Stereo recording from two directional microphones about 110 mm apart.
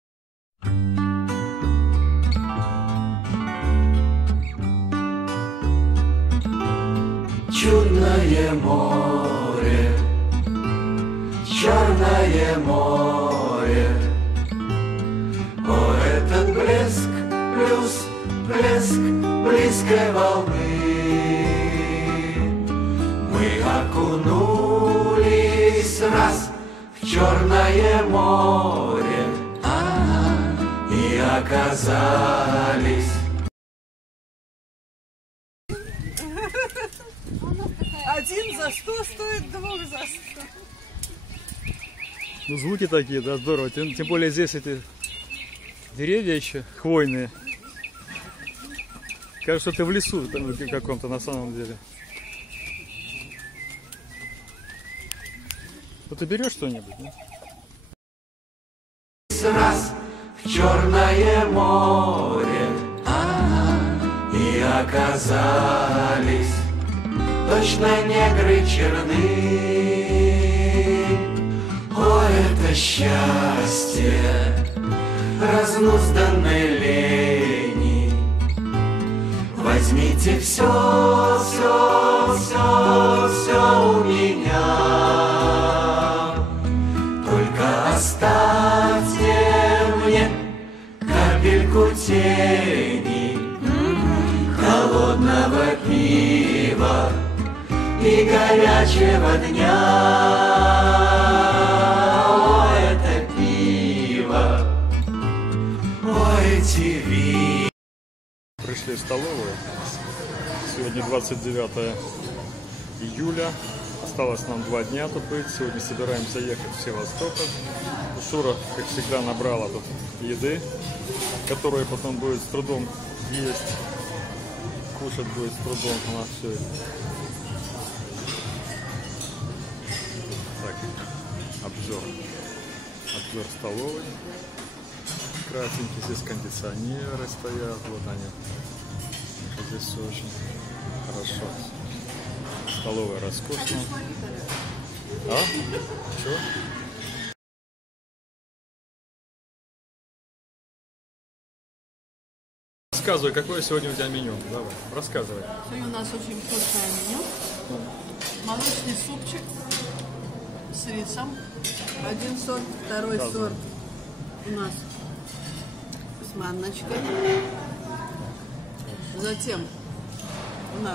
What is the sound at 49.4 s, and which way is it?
Speech, 20° left (ahead or behind).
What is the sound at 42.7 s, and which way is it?
Speech, 25° left (ahead or behind).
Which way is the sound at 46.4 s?
Centre (ahead or behind).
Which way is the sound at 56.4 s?
20° left (ahead or behind).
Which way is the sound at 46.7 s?
15° left (ahead or behind).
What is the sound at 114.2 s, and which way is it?
Speech, 10° left (ahead or behind).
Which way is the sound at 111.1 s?
15° left (ahead or behind).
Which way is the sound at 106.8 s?
Centre (ahead or behind).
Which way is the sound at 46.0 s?
10° left (ahead or behind).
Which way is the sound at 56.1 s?
30° left (ahead or behind).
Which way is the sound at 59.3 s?
Centre (ahead or behind).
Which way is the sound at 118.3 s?
15° left (ahead or behind).